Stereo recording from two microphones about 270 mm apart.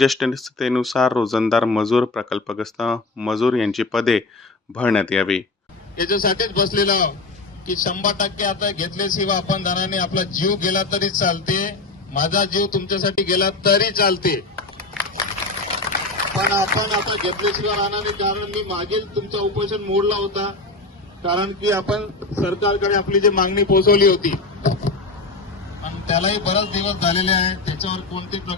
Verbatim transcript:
ज्येष्ठतेनुसार रोजंदार मजूर प्रकल्पग्रस्त मजूर यांची पदे भरण्यात यावी। याच्यासाठीच बसलेला की शंभर टक्के आता घेतल्याशिवाय आपण दानाने आपला जीव गेला तरी चालते, माझा जीव तुमच्यासाठी गेला तरी चालते, पण आपण आता घेतल्याशिवाय राहणार नाही। कारण मी मागील तुमचा उपोषण मोडला होता, कारण की आपण सरकारकडे आपली जी मागणी पोहोचवली होती आणि त्यालाही बरेच दिवस झालेले आहे, त्याच्यावर कोणते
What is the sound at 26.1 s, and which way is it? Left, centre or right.
Speech, left.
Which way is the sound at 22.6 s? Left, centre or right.
Left.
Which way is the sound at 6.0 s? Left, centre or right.
Left.